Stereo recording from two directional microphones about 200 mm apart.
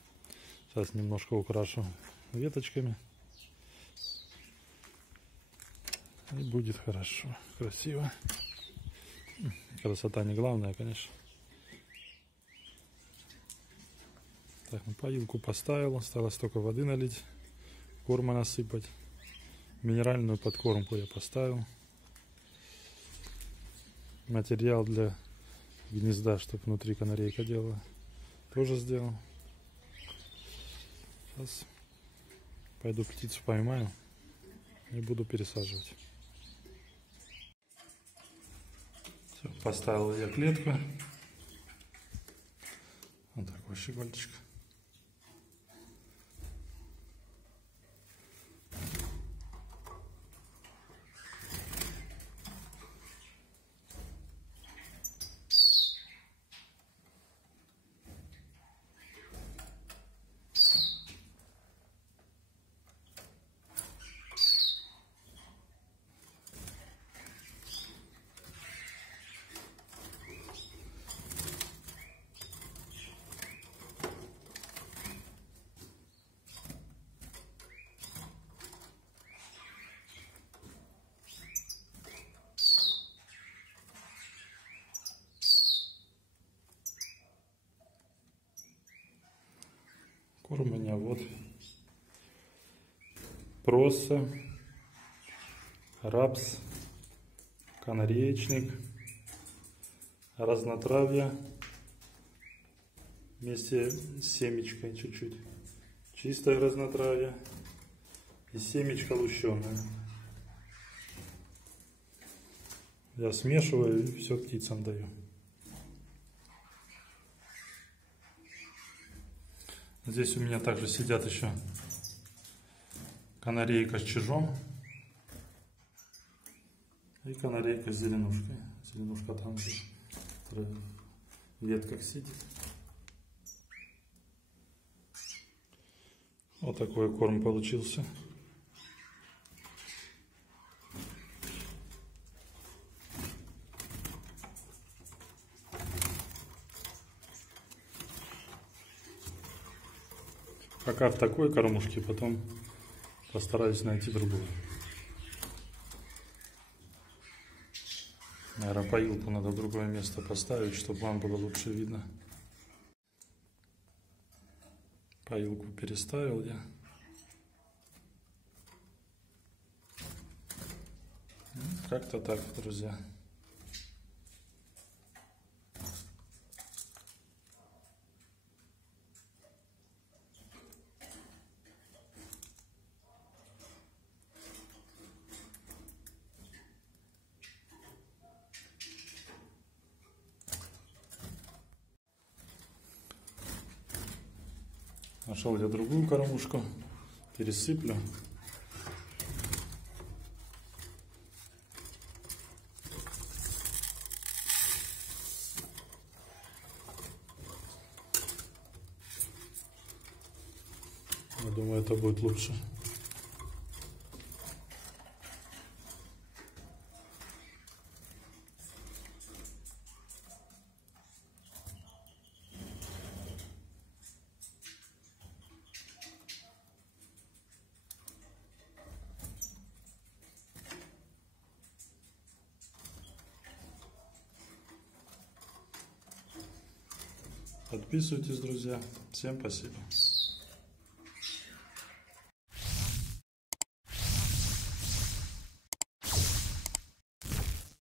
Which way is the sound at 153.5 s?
10° right (ahead or behind).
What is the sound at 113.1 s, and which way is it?
A man's voice, 10° right (ahead or behind).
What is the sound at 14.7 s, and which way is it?
Speech, centre (ahead or behind).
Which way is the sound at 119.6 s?
5° right (ahead or behind).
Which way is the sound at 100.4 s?
5° right (ahead or behind).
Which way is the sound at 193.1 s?
10° right (ahead or behind).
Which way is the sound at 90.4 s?
5° right (ahead or behind).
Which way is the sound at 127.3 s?
15° right (ahead or behind).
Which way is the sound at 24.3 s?
5° left (ahead or behind).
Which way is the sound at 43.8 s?
15° left (ahead or behind).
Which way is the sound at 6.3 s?
10° left (ahead or behind).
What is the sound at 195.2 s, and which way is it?
A man's voice, 5° right (ahead or behind).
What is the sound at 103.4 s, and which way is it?
Speech, 5° right (ahead or behind).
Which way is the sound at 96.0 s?
5° right (ahead or behind).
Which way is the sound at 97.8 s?
5° right (ahead or behind).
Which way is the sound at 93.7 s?
10° right (ahead or behind).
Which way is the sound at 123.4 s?
Centre (ahead or behind).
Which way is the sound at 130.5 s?
15° right (ahead or behind).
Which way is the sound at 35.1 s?
Centre (ahead or behind).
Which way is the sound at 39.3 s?
Centre (ahead or behind).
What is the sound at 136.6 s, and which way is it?
Speech, 5° left (ahead or behind).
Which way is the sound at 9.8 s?
5° right (ahead or behind).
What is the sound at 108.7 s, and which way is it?
Speech, 10° right (ahead or behind).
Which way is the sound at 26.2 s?
5° left (ahead or behind).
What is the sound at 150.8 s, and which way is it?
Speech, centre (ahead or behind).